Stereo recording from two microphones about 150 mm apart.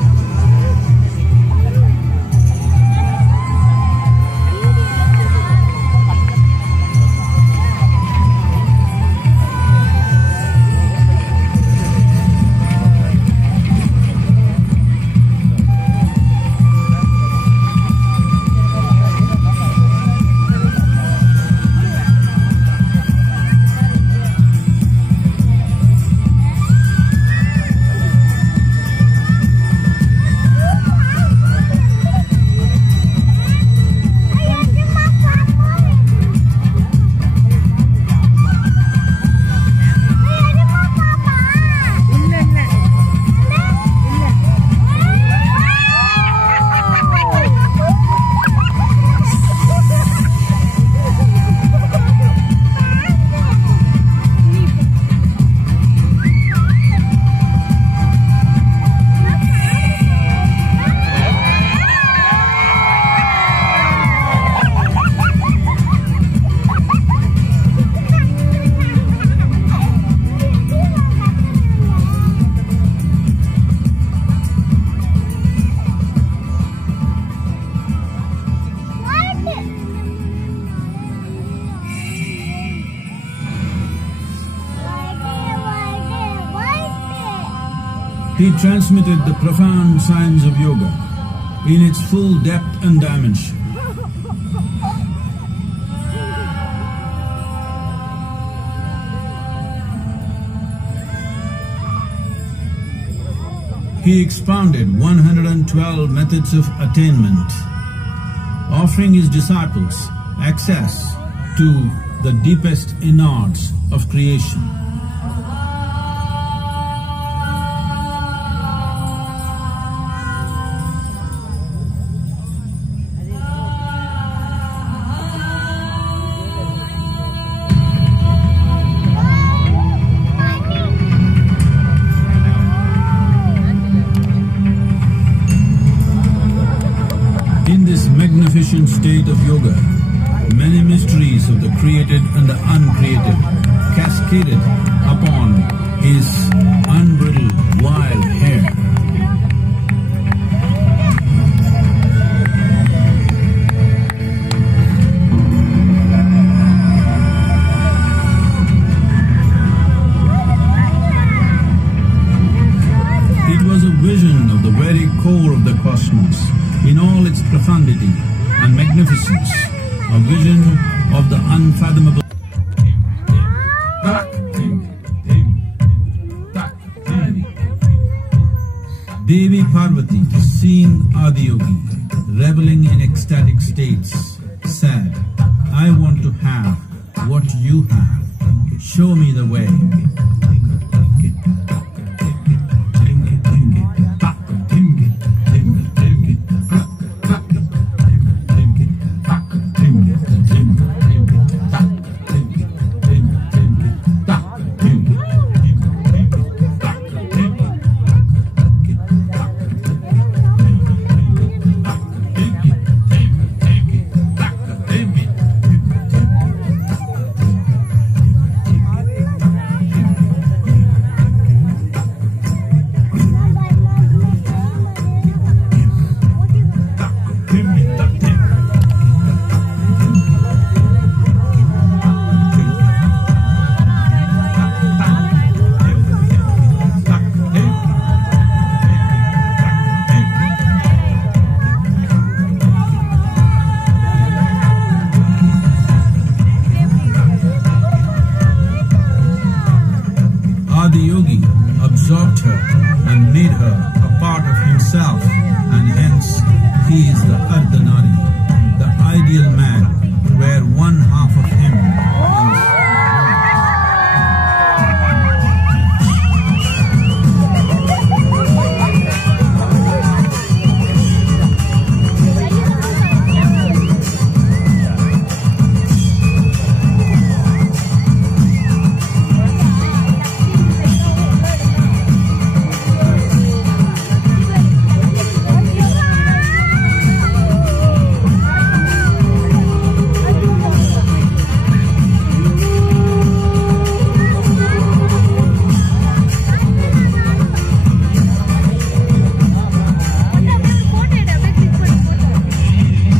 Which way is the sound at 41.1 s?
20° right (ahead or behind).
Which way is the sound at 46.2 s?
60° left (ahead or behind).